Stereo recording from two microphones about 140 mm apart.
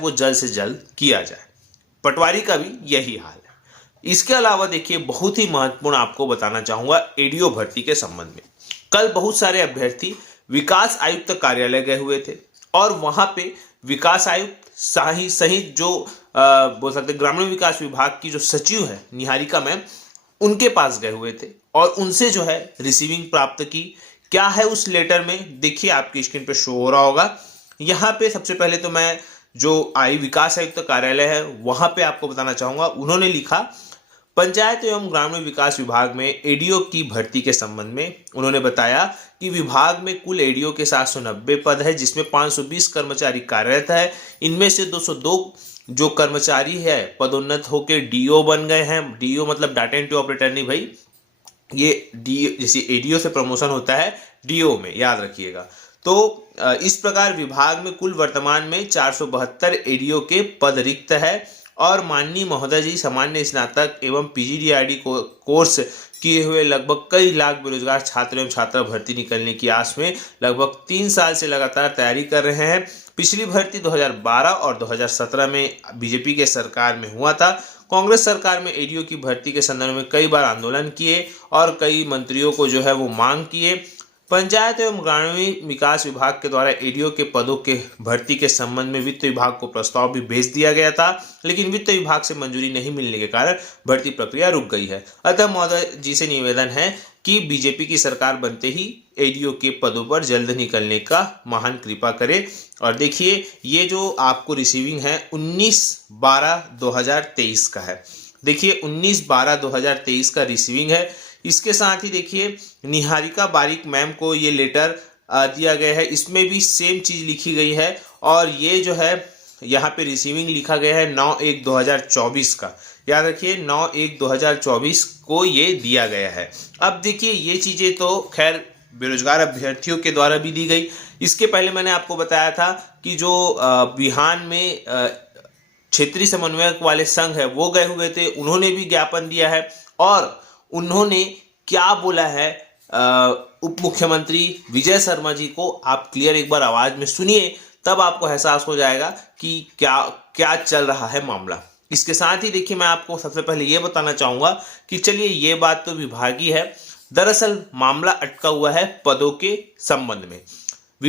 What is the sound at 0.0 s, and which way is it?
Speech, 15° left (ahead or behind).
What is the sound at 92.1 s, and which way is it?
Speech, 20° left (ahead or behind).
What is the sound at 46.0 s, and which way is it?
Speech, 20° left (ahead or behind).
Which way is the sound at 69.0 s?
20° left (ahead or behind).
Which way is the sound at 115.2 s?
25° left (ahead or behind).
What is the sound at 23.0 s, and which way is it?
Speech, 20° left (ahead or behind).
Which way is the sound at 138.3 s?
25° left (ahead or behind).